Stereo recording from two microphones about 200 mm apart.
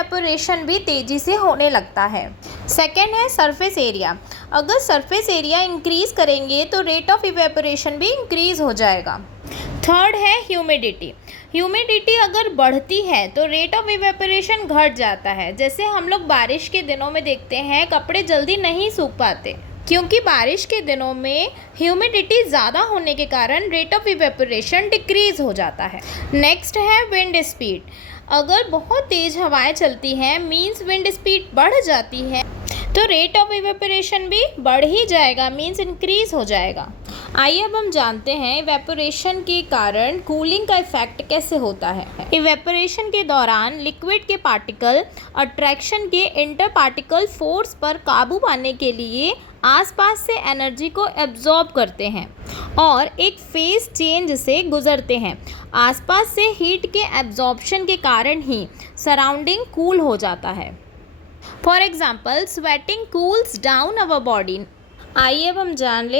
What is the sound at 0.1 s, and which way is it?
A woman's voice, 20° left (ahead or behind).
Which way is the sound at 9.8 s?
40° left (ahead or behind).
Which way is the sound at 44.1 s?
25° left (ahead or behind).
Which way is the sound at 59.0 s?
25° left (ahead or behind).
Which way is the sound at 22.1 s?
40° left (ahead or behind).